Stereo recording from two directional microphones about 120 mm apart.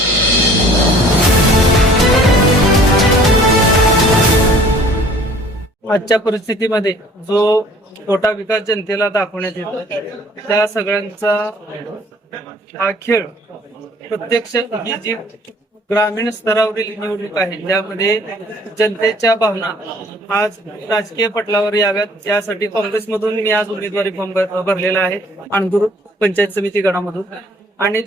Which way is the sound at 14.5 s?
30° left (ahead or behind).